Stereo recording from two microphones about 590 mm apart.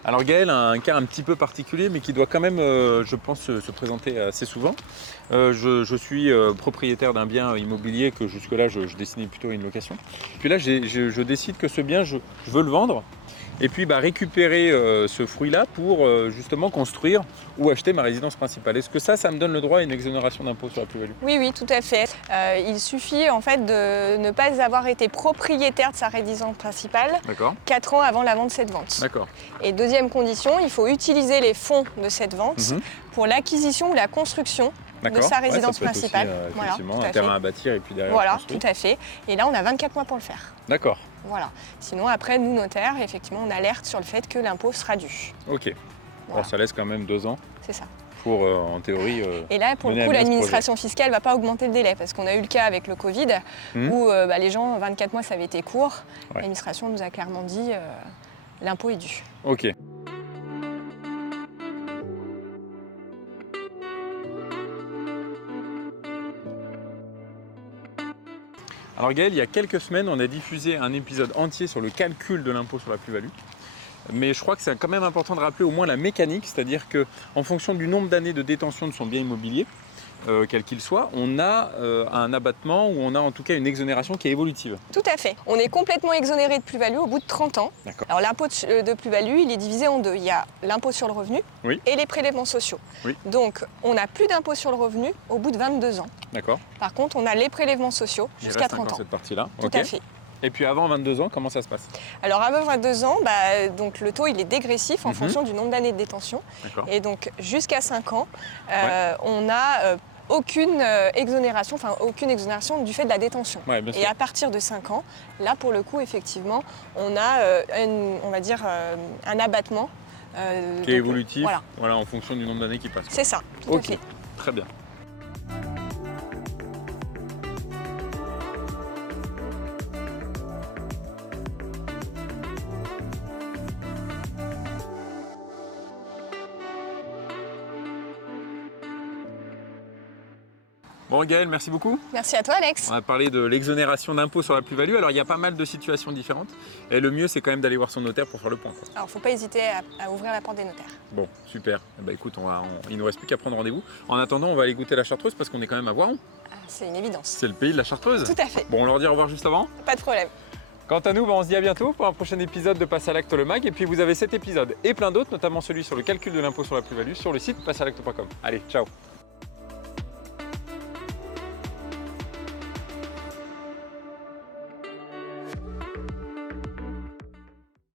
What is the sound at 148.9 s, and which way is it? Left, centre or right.
Speech, right.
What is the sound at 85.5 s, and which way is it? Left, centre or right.
Speech, left.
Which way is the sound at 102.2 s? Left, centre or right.
Right.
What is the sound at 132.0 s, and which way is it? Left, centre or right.
Music, centre.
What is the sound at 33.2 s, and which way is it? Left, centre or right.
Speech, right.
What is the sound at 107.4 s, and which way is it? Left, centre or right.
Speech, right.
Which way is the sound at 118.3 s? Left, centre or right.
Right.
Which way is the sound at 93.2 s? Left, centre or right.
Right.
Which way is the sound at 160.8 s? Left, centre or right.
Left.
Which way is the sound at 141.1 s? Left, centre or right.
Left.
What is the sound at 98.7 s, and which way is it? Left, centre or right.
Speech, left.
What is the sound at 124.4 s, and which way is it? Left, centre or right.
Speech, left.